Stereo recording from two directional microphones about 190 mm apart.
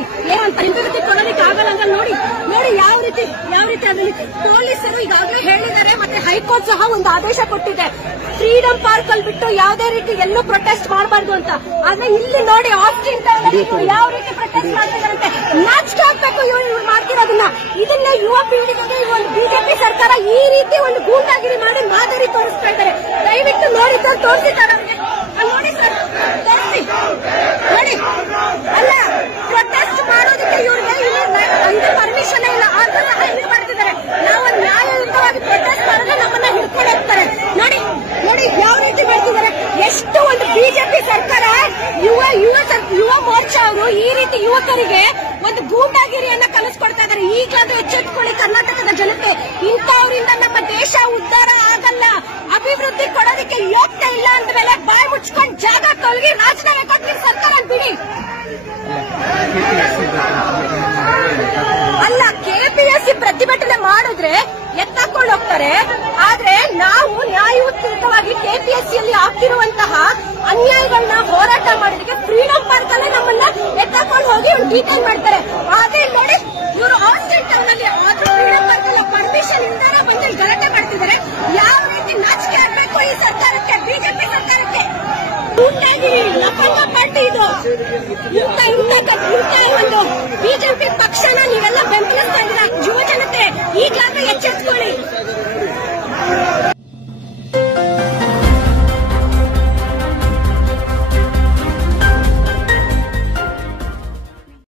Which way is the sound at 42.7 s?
25° left (ahead or behind).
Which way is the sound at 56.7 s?
30° left (ahead or behind).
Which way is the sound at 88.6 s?
35° left (ahead or behind).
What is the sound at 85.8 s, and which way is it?
Speech, 40° left (ahead or behind).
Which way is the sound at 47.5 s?
20° left (ahead or behind).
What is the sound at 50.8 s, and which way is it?
A woman's voice, 25° left (ahead or behind).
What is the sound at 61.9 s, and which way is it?
Speech, 15° left (ahead or behind).